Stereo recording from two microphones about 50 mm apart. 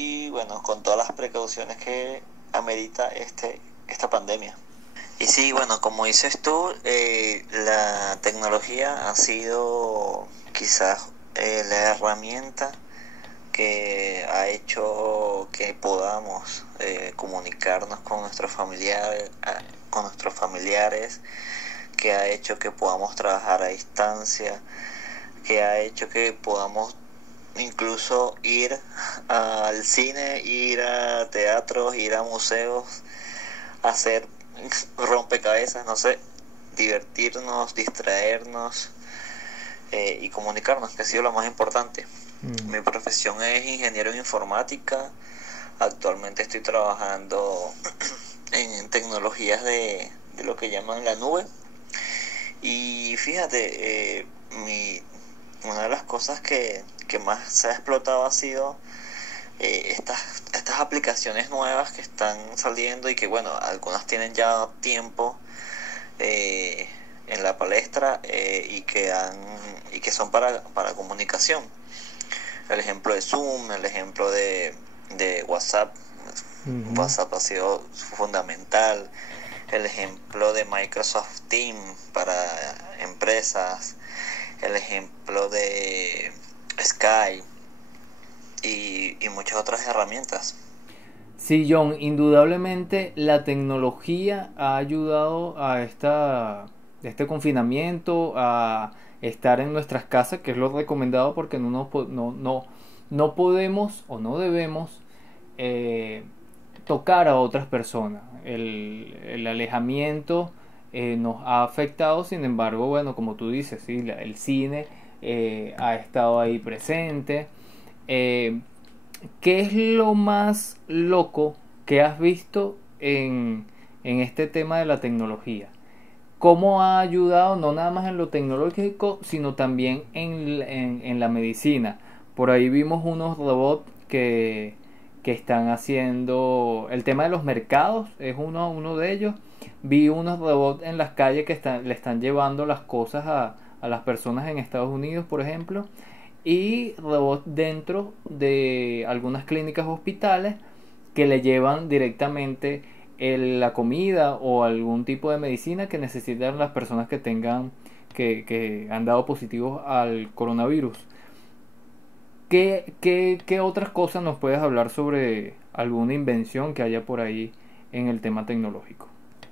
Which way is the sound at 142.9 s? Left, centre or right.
Right.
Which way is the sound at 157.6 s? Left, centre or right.
Right.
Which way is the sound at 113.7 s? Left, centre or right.
Right.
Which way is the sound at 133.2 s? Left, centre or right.
Right.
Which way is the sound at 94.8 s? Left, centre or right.
Right.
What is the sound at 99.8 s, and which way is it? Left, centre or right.
Speech, right.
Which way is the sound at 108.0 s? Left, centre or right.
Right.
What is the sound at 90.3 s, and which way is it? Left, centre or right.
Speech, right.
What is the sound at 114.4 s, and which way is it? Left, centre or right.
Speech, right.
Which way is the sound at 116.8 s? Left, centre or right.
Centre.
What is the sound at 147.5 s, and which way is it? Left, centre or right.
Speech, right.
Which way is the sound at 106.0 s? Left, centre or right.
Right.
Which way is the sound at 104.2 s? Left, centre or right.
Right.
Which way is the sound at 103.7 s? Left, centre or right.
Right.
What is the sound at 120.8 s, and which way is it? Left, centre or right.
Speech, right.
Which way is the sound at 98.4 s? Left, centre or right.
Right.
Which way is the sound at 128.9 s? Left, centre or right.
Right.